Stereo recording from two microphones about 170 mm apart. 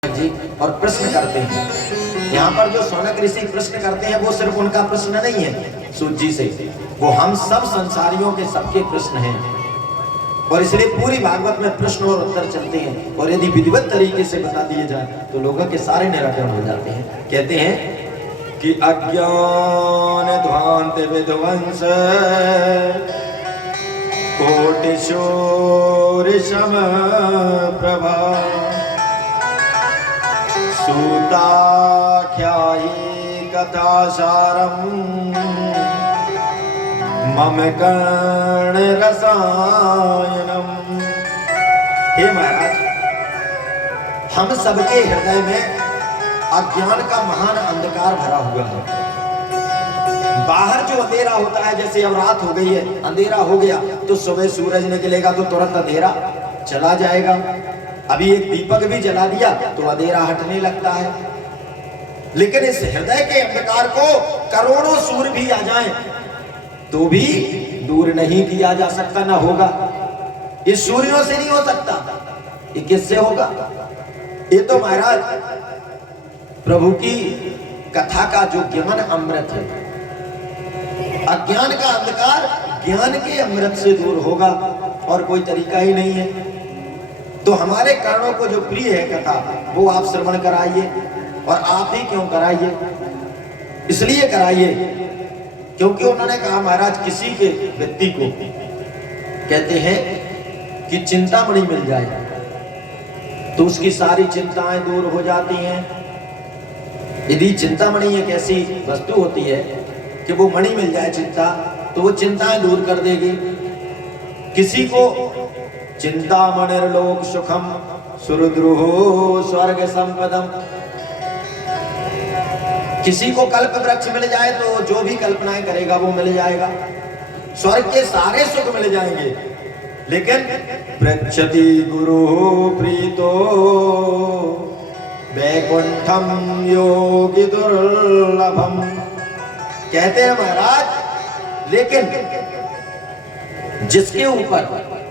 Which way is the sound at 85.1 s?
50° left (ahead or behind).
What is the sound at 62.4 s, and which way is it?
A man's voice, 50° left (ahead or behind).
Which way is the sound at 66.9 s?
50° left (ahead or behind).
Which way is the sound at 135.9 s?
50° left (ahead or behind).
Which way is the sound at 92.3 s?
20° right (ahead or behind).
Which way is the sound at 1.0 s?
20° right (ahead or behind).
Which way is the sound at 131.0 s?
50° left (ahead or behind).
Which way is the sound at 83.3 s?
50° left (ahead or behind).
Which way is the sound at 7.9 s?
50° left (ahead or behind).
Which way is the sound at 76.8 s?
50° left (ahead or behind).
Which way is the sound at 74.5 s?
50° left (ahead or behind).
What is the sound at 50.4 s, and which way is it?
A man's voice, 50° left (ahead or behind).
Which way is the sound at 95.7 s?
50° left (ahead or behind).